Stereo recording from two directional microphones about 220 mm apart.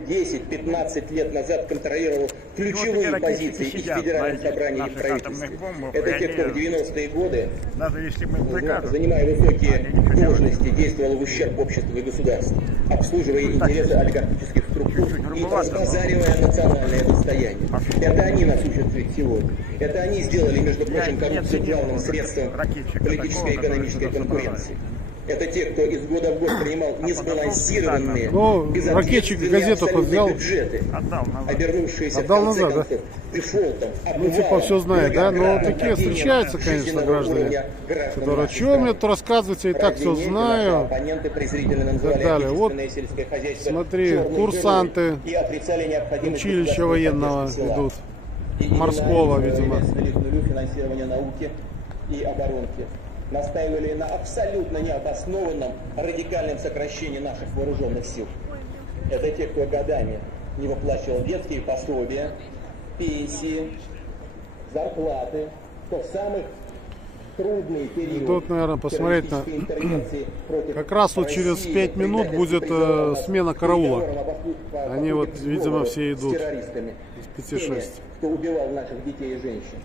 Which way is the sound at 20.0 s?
40° right (ahead or behind).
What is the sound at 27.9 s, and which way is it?
A man's voice, 10° right (ahead or behind).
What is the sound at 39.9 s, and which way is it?
Speech, centre (ahead or behind).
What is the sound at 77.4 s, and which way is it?
A man's voice, centre (ahead or behind).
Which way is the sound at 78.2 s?
10° right (ahead or behind).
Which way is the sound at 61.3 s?
25° right (ahead or behind).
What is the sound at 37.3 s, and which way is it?
A man's voice, 45° right (ahead or behind).